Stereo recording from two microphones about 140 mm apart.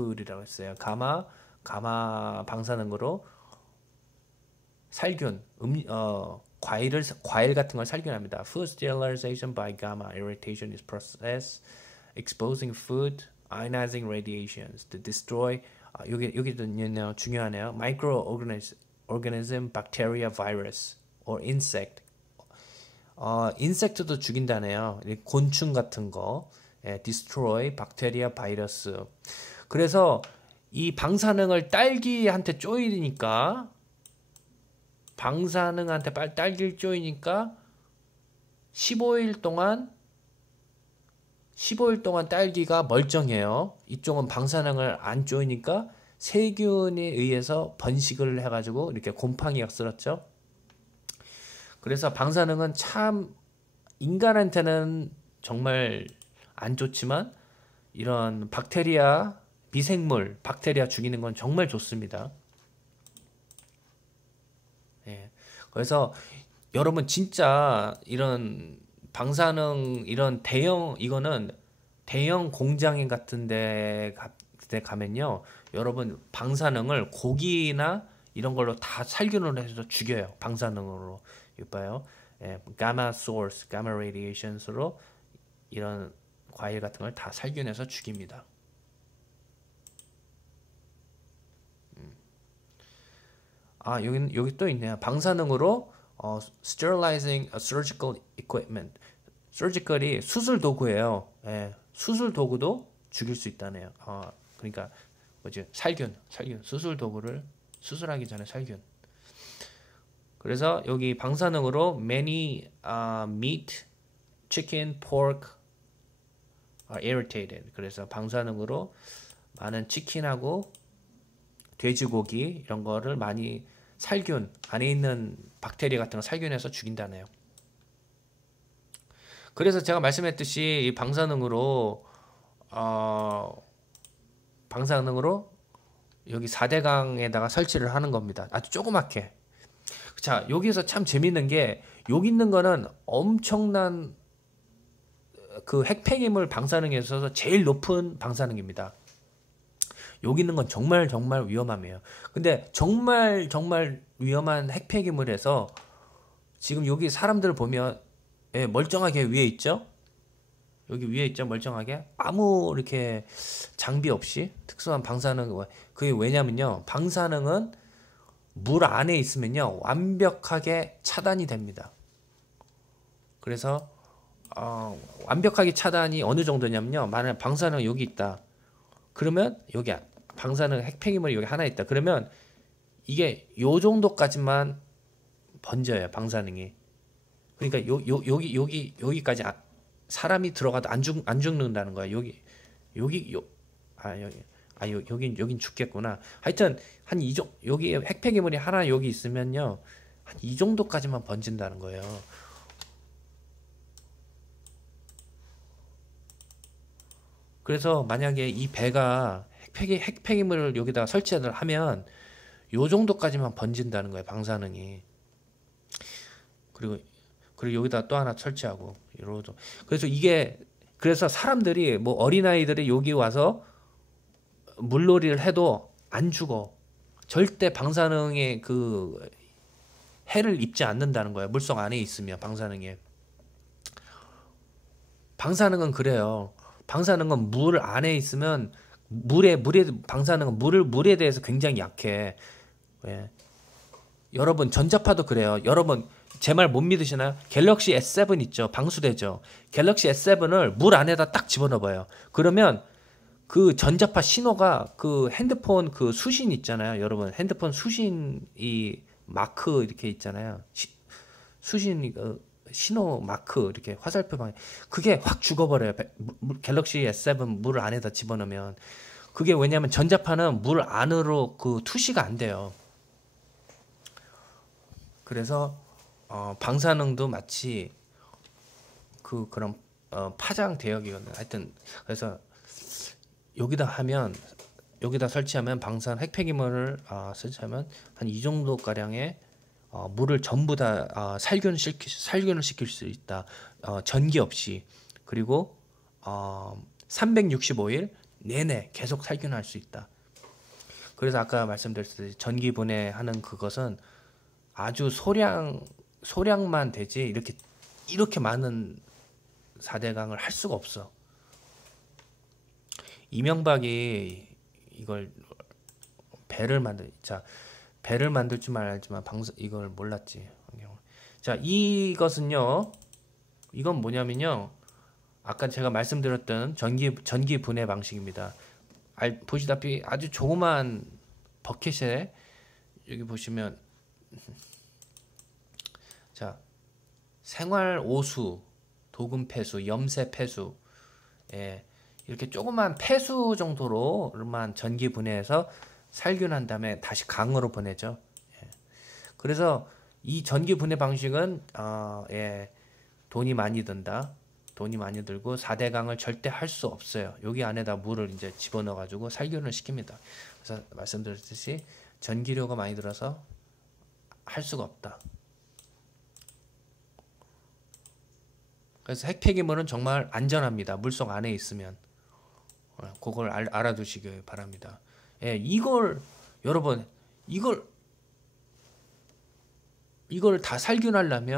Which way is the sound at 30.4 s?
15° left (ahead or behind).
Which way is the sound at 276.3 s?
5° left (ahead or behind).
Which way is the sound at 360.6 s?
20° left (ahead or behind).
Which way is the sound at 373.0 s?
5° right (ahead or behind).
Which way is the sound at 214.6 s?
5° left (ahead or behind).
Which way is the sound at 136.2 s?
5° left (ahead or behind).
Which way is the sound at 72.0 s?
10° left (ahead or behind).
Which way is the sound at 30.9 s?
5° left (ahead or behind).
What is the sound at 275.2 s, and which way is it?
Speech, 15° left (ahead or behind).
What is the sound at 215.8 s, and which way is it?
Camera, 10° left (ahead or behind).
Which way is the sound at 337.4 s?
5° left (ahead or behind).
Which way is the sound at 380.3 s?
Centre (ahead or behind).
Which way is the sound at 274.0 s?
15° left (ahead or behind).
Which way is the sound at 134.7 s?
15° left (ahead or behind).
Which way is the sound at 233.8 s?
5° left (ahead or behind).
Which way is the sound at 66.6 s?
Centre (ahead or behind).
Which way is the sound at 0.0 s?
15° left (ahead or behind).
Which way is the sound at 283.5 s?
5° left (ahead or behind).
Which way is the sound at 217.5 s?
5° left (ahead or behind).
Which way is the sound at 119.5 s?
10° left (ahead or behind).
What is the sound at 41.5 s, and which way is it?
Speech, 10° left (ahead or behind).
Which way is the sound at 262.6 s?
15° left (ahead or behind).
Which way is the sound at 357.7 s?
10° left (ahead or behind).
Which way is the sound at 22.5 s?
25° left (ahead or behind).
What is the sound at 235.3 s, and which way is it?
Speech, 5° left (ahead or behind).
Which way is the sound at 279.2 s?
10° left (ahead or behind).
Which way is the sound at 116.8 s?
10° left (ahead or behind).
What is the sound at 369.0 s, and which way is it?
Speech, centre (ahead or behind).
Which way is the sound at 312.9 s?
Centre (ahead or behind).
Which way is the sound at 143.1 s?
20° left (ahead or behind).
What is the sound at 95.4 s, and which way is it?
Speech, 20° left (ahead or behind).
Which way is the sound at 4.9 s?
15° left (ahead or behind).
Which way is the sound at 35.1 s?
10° left (ahead or behind).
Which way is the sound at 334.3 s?
15° left (ahead or behind).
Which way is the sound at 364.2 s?
10° left (ahead or behind).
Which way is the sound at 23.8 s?
25° left (ahead or behind).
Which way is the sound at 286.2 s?
10° left (ahead or behind).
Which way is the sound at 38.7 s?
10° left (ahead or behind).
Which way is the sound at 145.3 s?
20° left (ahead or behind).